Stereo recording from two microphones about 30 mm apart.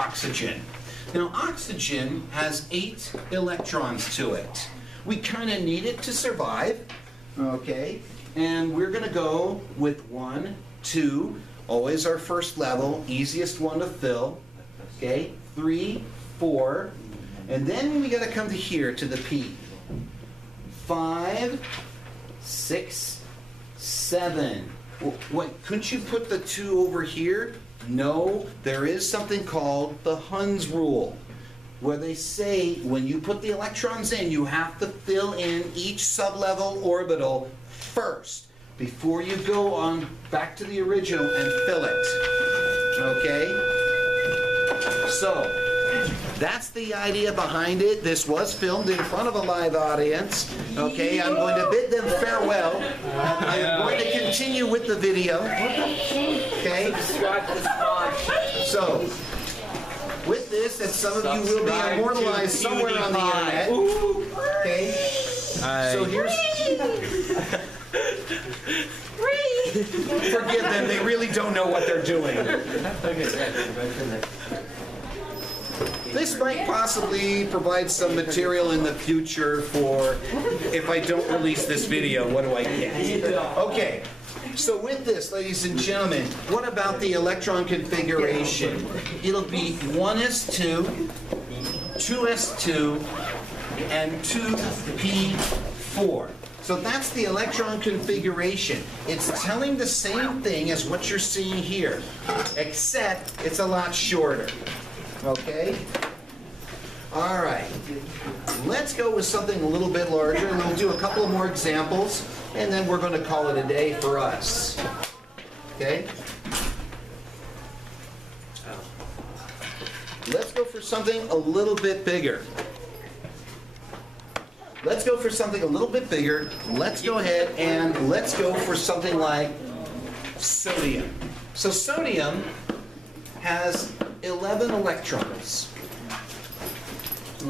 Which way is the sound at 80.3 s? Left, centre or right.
Left.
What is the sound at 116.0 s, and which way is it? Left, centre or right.
Speech, centre.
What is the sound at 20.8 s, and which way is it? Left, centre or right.
Speech, centre.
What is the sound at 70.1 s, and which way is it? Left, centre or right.
Speech, left.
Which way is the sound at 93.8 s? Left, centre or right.
Centre.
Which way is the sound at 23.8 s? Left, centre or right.
Centre.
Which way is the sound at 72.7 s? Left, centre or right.
Centre.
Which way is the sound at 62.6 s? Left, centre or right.
Left.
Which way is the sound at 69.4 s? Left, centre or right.
Centre.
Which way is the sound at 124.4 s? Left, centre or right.
Centre.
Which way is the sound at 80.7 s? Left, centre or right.
Centre.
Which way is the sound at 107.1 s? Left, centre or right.
Centre.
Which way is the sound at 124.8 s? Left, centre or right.
Centre.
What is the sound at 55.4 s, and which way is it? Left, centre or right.
Speech, left.